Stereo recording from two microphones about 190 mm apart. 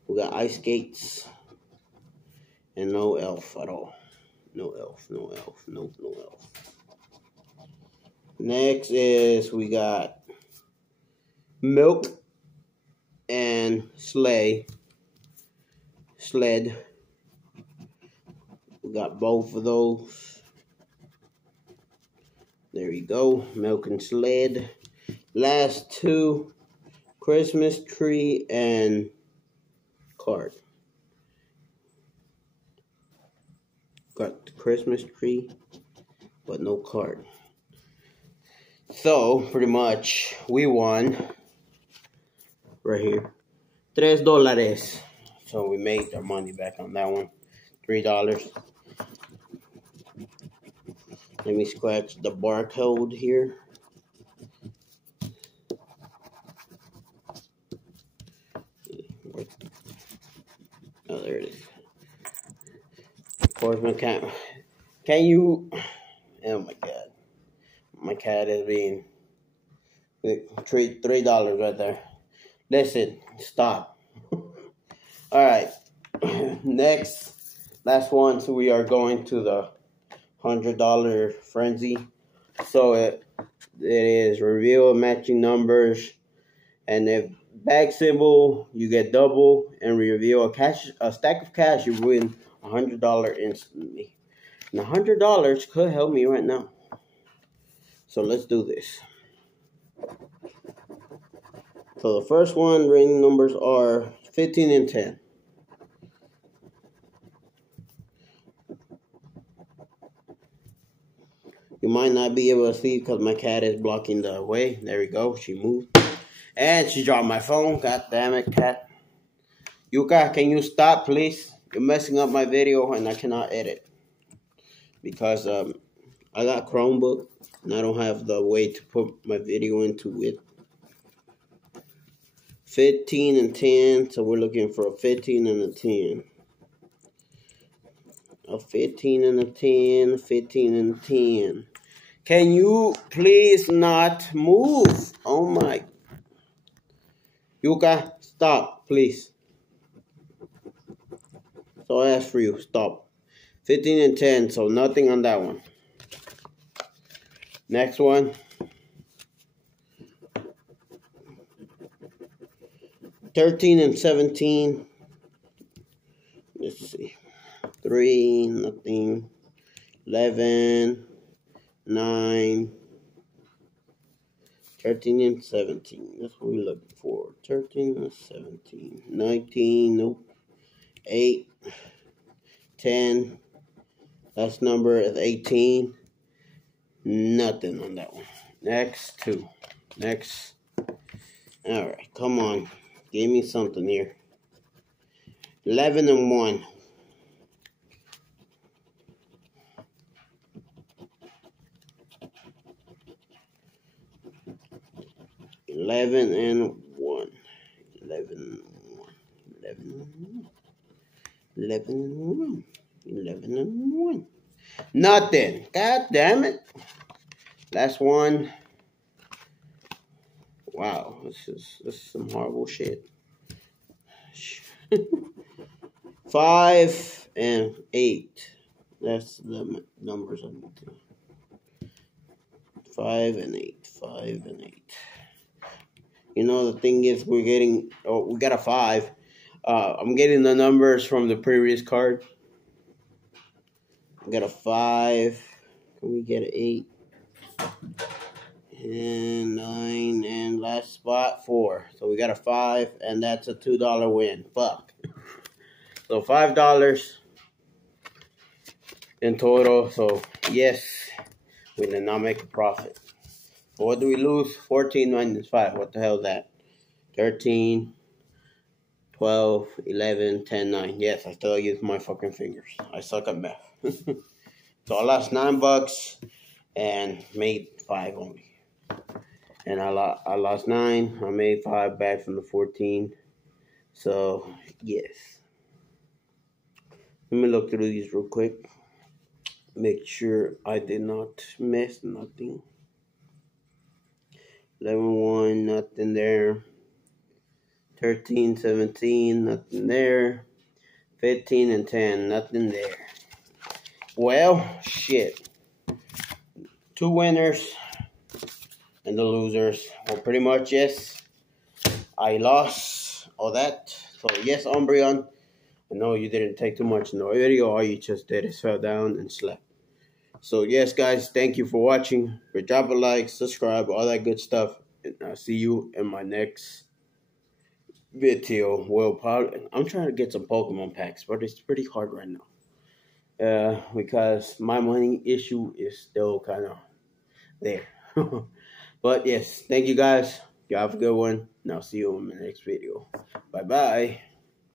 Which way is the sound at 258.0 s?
Centre (ahead or behind).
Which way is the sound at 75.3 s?
10° left (ahead or behind).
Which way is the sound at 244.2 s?
5° left (ahead or behind).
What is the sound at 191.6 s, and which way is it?
Speech, centre (ahead or behind).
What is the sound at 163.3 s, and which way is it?
Speech, 5° left (ahead or behind).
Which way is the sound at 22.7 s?
5° left (ahead or behind).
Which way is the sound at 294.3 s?
Centre (ahead or behind).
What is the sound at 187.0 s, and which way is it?
Speech, centre (ahead or behind).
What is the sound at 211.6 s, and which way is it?
Speech, 5° left (ahead or behind).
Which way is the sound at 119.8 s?
Centre (ahead or behind).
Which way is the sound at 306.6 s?
15° left (ahead or behind).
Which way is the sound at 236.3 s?
10° left (ahead or behind).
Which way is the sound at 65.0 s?
Centre (ahead or behind).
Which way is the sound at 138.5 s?
5° left (ahead or behind).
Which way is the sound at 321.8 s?
Centre (ahead or behind).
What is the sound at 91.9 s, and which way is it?
Speech, 10° left (ahead or behind).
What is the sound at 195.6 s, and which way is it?
Speech, centre (ahead or behind).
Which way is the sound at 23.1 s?
5° left (ahead or behind).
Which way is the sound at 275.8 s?
5° left (ahead or behind).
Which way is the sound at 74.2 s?
10° left (ahead or behind).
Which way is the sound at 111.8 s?
10° left (ahead or behind).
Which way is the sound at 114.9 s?
5° left (ahead or behind).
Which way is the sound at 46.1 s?
10° left (ahead or behind).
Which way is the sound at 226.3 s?
5° left (ahead or behind).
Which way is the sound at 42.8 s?
10° left (ahead or behind).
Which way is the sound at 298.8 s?
5° left (ahead or behind).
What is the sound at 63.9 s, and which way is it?
Speech, 5° left (ahead or behind).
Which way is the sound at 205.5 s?
5° left (ahead or behind).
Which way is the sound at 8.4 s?
10° left (ahead or behind).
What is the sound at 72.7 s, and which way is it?
Speech, 10° left (ahead or behind).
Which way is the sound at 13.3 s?
5° left (ahead or behind).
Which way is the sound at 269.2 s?
5° left (ahead or behind).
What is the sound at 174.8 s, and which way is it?
Speech, centre (ahead or behind).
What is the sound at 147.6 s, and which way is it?
Speech, 5° left (ahead or behind).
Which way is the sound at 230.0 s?
5° left (ahead or behind).